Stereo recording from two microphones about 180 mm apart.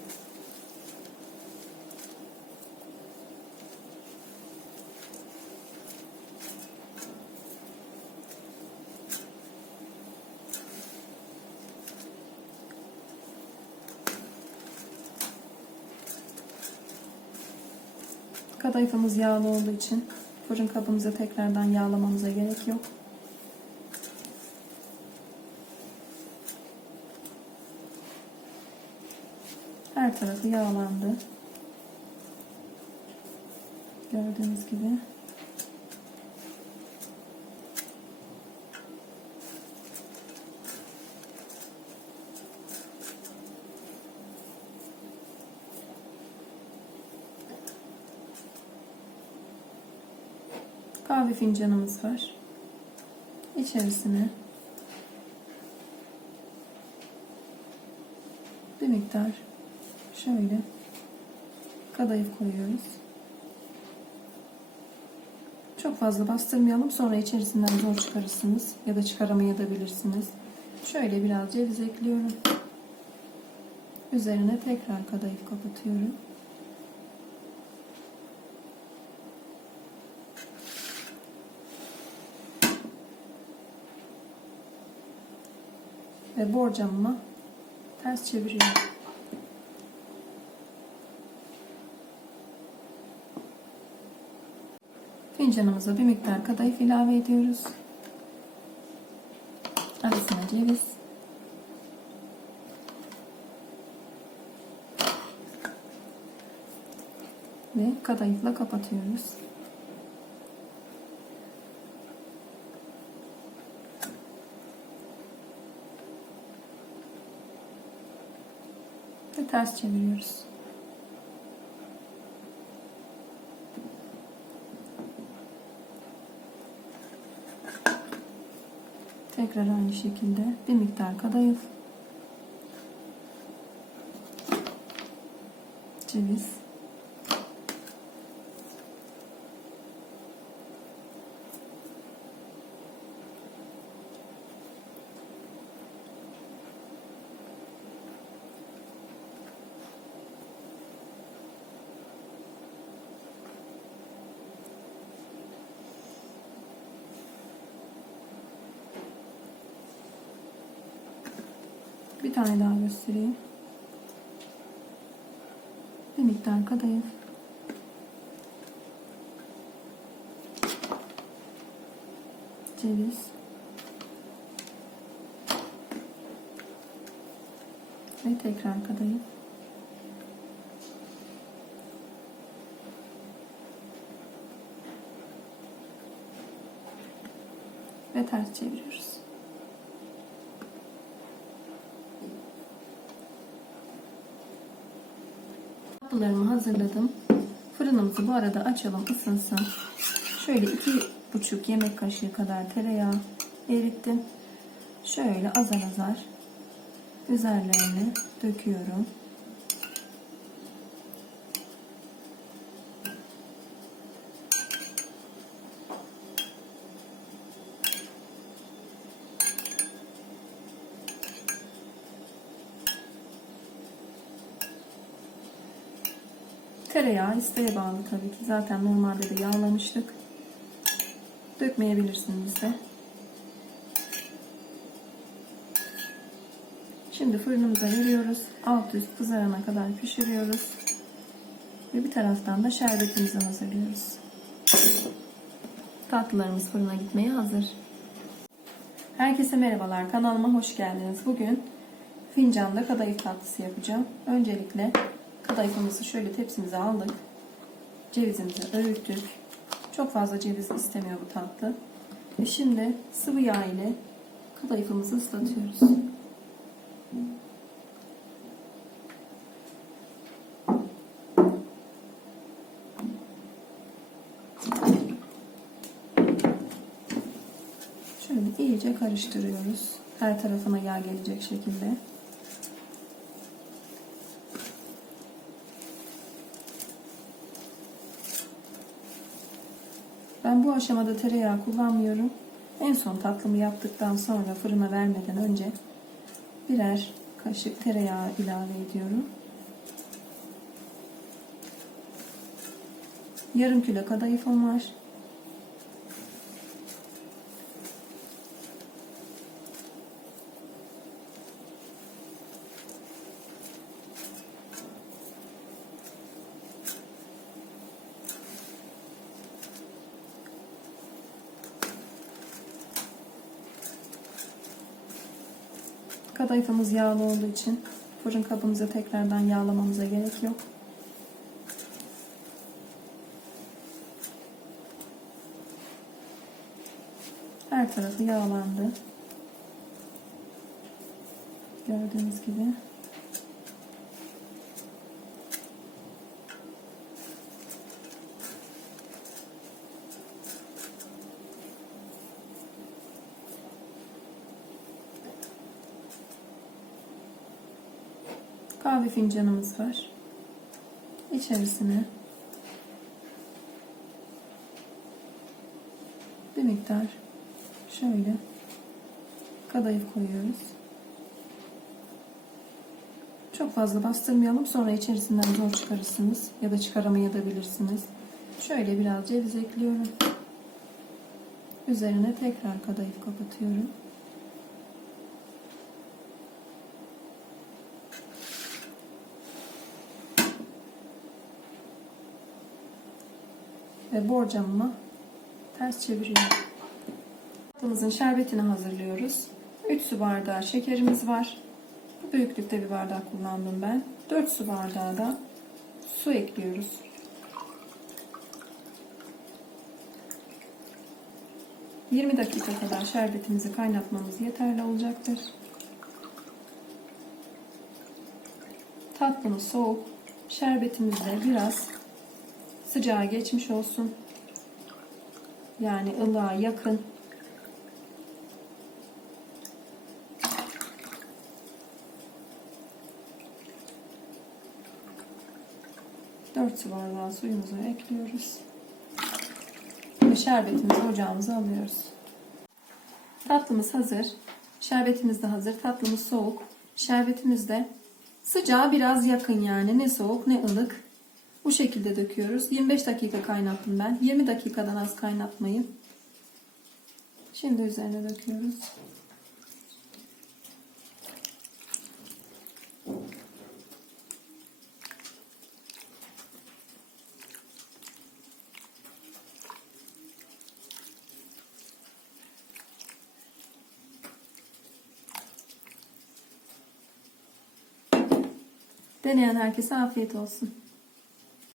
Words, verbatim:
Kadayıfımız yağlı olduğu için fırın kabımızı tekrardan yağlamamıza gerek yok. Her tarafı yağlandı. Gördüğünüz gibi. Kahve fincanımız var. İçerisine bir miktar şöyle kadayıf koyuyoruz. Çok fazla bastırmayalım. Sonra içerisinden zor çıkarırsınız ya da çıkaramayabilirsiniz. Şöyle biraz ceviz ekliyorum. Üzerine tekrar kadayıf kapatıyorum. Ve borcamıma ters çeviriyorum. Fincanımıza bir miktar kadayıf ilave ediyoruz. Arasına ceviz. Ve kadayıfla kapatıyoruz. Ve ters çeviriyoruz. Tekrar aynı şekilde bir miktar kadayıf, ceviz, bir tane daha göstereyim. Bir miktar kadayıf, ceviz ve tekrar kadayıf. Ve ters çeviriyoruz. Tatlılarımı hazırladım. Fırınımızı bu arada açalım, ısınsın. Şöyle iki buçuk yemek kaşığı kadar tereyağı erittim. Şöyle azar azar üzerlerine döküyorum. Tereyağı isteğe bağlı tabii ki. Zaten normalde de yağlamıştık. Dökmeyebilirsiniz de. Şimdi fırınımıza veriyoruz. Alt üst kızarana kadar pişiriyoruz. Ve bir taraftan da şerbetimizi hazırlıyoruz. Tatlılarımız fırına gitmeye hazır. Herkese merhabalar, kanalıma hoş geldiniz. Bugün fincanda kadayıf tatlısı yapacağım. Öncelikle kadayıfımızı şöyle tepsimize aldık. Cevizimizi öğüttük. Çok fazla ceviz istemiyor bu tatlı. Ve şimdi sıvı yağ ile kadayıfımızı ıslatıyoruz. Şöyle iyice karıştırıyoruz. Her tarafına yağ gelecek şekilde. Ben bu aşamada tereyağı kullanmıyorum. En son tatlımı yaptıktan sonra fırına vermeden önce birer kaşık tereyağı ilave ediyorum. Yarım kilo kadayıfım var. Kadayıfımız yağlı olduğu için fırın kabımıza tekrardan yağlamamıza gerek yok. Her tarafı yağlandı. Gördüğünüz gibi. Kahve fincanımız var. İçerisine bir miktar şöyle kadayıf koyuyoruz. Çok fazla bastırmayalım, sonra içerisinden zor çıkarırsınız ya da çıkaramayabilirsiniz. Şöyle biraz ceviz ekliyorum. Üzerine tekrar kadayıf kapatıyorum. Ve borcamımı ters çeviriyorum. Tatlımızın şerbetini hazırlıyoruz. üç su bardağı şekerimiz var. Bu büyüklükte bir bardak kullandım ben. dört su bardağı da su ekliyoruz. yirmi dakika kadar şerbetimizi kaynatmamız yeterli olacaktır. Tatlımız soğuk. Şerbetimiz de biraz sıcağa geçmiş olsun. Yani ılığa yakın. dört su bardağı suyumuzu ekliyoruz. Ve şerbetimizi ocağımıza alıyoruz. Tatlımız hazır. Şerbetimiz de hazır. Tatlımız soğuk. Şerbetimiz de sıcağa biraz yakın, yani ne soğuk ne ılık. Bu şekilde döküyoruz. yirmi beş dakika kaynattım ben. yirmi dakikadan az kaynatmayın. Şimdi üzerine döküyoruz. Deneyen herkese afiyet olsun.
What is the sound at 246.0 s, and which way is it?
A woman's voice, 10° right (ahead or behind).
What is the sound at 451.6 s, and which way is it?
A woman's voice, 20° right (ahead or behind).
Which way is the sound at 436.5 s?
5° right (ahead or behind).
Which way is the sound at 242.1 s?
15° right (ahead or behind).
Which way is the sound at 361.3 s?
20° right (ahead or behind).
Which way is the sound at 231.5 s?
10° right (ahead or behind).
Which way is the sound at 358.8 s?
10° right (ahead or behind).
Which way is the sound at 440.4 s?
15° right (ahead or behind).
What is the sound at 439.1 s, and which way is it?
Water, centre (ahead or behind).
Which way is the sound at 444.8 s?
15° right (ahead or behind).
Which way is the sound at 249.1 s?
10° right (ahead or behind).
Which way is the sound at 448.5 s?
15° right (ahead or behind).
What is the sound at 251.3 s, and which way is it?
Speech, 5° left (ahead or behind).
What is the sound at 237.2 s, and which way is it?
A woman's voice, 10° right (ahead or behind).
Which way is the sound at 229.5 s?
10° right (ahead or behind).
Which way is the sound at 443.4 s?
10° right (ahead or behind).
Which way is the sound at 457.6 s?
25° right (ahead or behind).